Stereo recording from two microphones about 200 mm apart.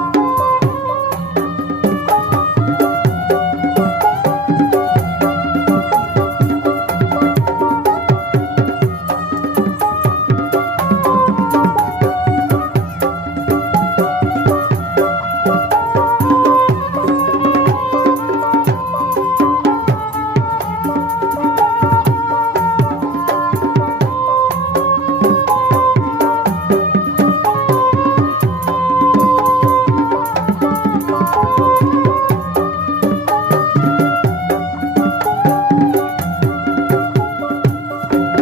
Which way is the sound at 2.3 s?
60° right (ahead or behind).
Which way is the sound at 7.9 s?
60° right (ahead or behind).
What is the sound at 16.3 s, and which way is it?
Music, 60° right (ahead or behind).